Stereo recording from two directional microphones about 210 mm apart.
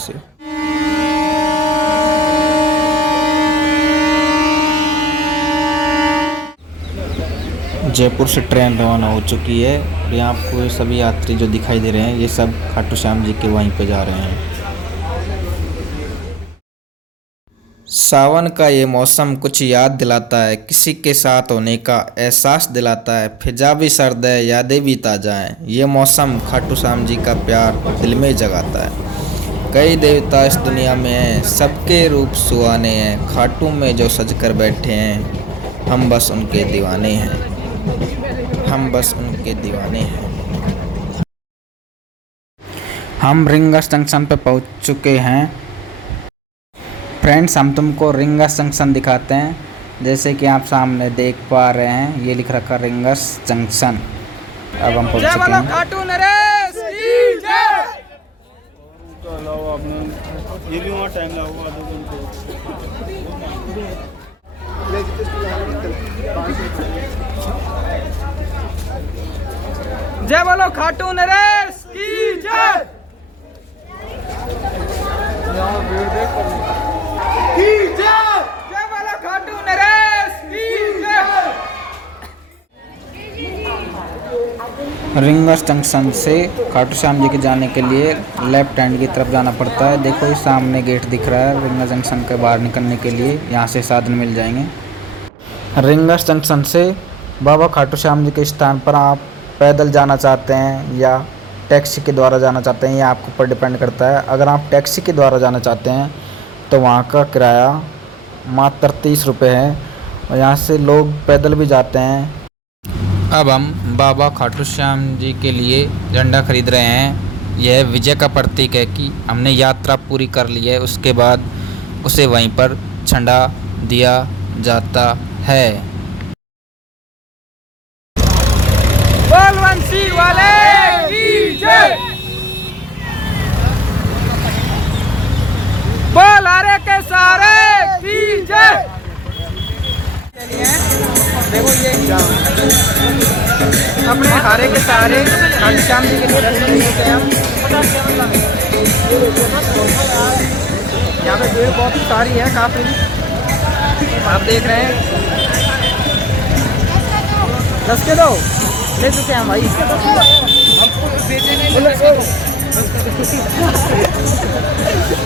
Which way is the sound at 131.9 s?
10° right (ahead or behind).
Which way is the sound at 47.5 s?
30° right (ahead or behind).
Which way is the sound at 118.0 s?
40° right (ahead or behind).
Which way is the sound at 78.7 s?
5° left (ahead or behind).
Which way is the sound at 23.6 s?
40° right (ahead or behind).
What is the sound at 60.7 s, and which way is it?
Speech, 35° right (ahead or behind).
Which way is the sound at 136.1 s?
5° left (ahead or behind).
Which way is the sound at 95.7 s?
25° right (ahead or behind).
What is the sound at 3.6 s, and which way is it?
Civil defense siren, 60° left (ahead or behind).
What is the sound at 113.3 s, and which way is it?
Speech, 40° right (ahead or behind).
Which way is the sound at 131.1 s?
5° left (ahead or behind).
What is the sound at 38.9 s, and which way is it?
Speech, 30° right (ahead or behind).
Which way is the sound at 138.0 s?
5° left (ahead or behind).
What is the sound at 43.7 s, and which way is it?
Speech, 40° right (ahead or behind).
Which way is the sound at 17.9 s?
30° right (ahead or behind).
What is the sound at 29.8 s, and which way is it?
Speech, 35° right (ahead or behind).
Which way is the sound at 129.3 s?
5° left (ahead or behind).